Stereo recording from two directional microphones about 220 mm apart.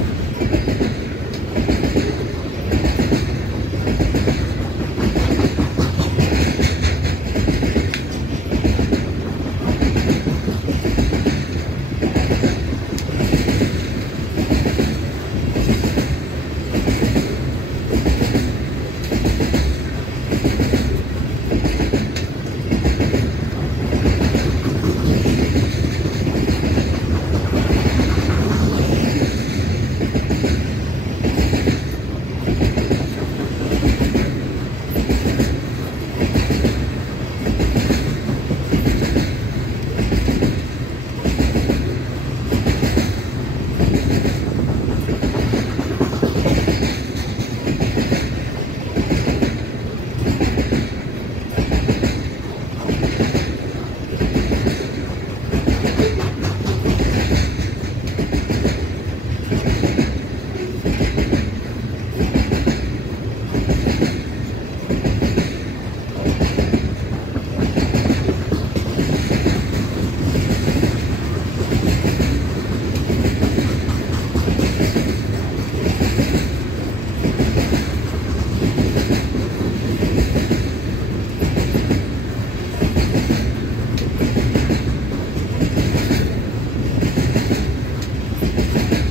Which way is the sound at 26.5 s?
45° right (ahead or behind).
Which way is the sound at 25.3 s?
45° right (ahead or behind).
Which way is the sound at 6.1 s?
40° right (ahead or behind).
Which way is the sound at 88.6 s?
45° right (ahead or behind).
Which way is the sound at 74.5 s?
40° right (ahead or behind).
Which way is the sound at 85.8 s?
45° right (ahead or behind).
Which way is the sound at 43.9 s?
45° right (ahead or behind).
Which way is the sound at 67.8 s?
40° right (ahead or behind).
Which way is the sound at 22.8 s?
45° right (ahead or behind).